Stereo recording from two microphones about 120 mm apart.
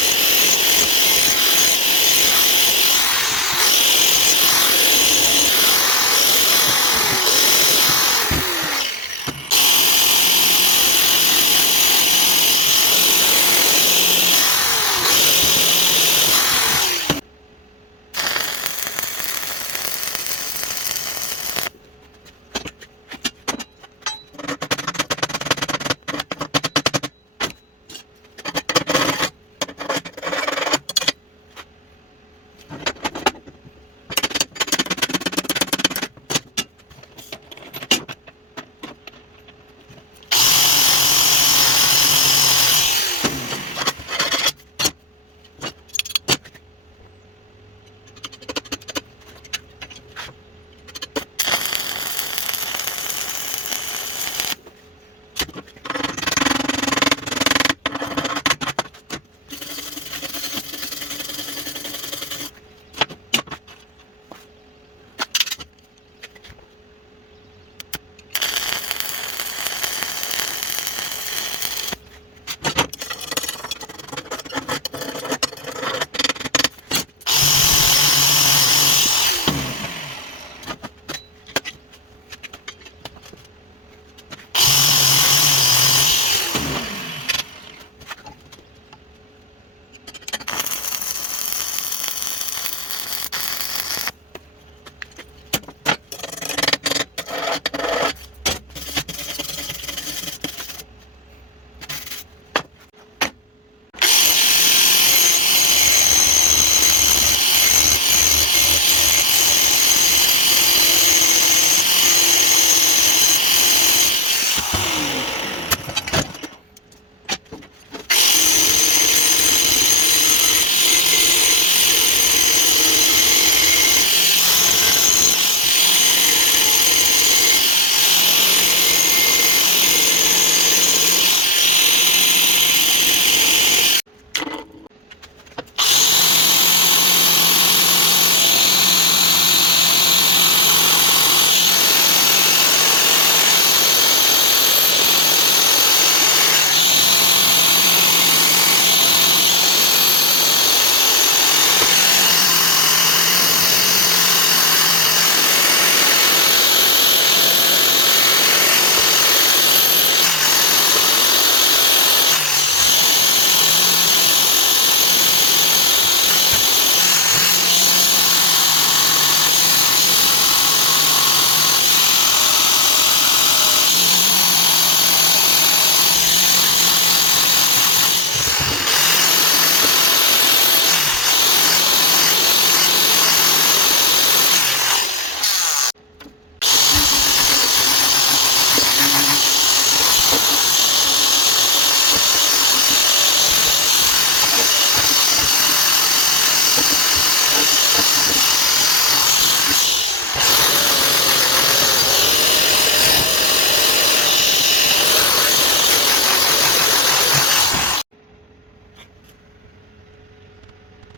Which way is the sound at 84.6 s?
40° left (ahead or behind).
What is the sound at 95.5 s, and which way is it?
Keys jangling, 50° left (ahead or behind).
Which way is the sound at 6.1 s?
40° left (ahead or behind).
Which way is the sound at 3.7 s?
65° left (ahead or behind).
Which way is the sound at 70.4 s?
40° left (ahead or behind).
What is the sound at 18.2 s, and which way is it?
Ratchet, 35° left (ahead or behind).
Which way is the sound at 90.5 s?
45° left (ahead or behind).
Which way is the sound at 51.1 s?
40° left (ahead or behind).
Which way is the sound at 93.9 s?
35° left (ahead or behind).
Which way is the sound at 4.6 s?
50° left (ahead or behind).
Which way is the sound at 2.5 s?
60° left (ahead or behind).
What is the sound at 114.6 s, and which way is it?
Vehicle, 55° left (ahead or behind).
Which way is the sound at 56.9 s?
35° left (ahead or behind).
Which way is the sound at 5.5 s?
35° left (ahead or behind).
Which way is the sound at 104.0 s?
90° left.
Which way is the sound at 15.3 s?
75° left (ahead or behind).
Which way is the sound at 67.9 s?
40° left (ahead or behind).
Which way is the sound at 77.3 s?
40° left (ahead or behind).